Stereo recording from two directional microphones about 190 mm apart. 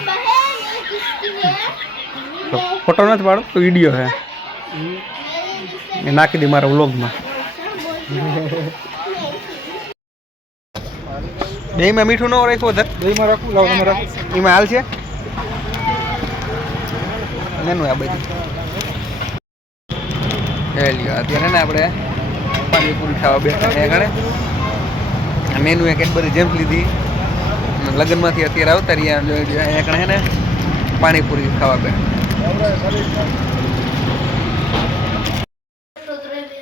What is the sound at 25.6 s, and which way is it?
Speech, centre (ahead or behind).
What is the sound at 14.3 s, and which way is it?
Speech, 10° right (ahead or behind).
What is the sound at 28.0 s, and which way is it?
Speech, centre (ahead or behind).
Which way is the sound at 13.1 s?
45° right (ahead or behind).